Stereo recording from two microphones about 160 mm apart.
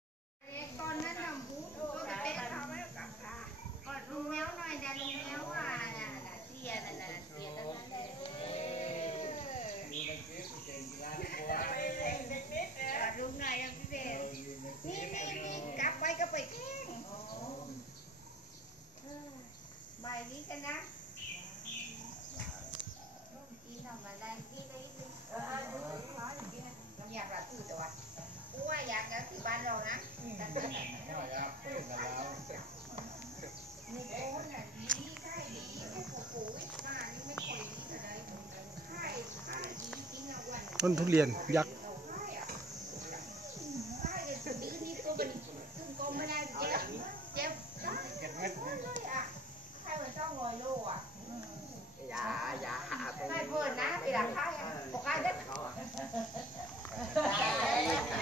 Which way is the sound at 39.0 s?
80° right.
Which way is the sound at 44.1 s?
70° right (ahead or behind).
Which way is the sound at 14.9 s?
50° left (ahead or behind).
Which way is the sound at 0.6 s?
15° left (ahead or behind).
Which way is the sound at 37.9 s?
60° right (ahead or behind).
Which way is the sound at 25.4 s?
10° right (ahead or behind).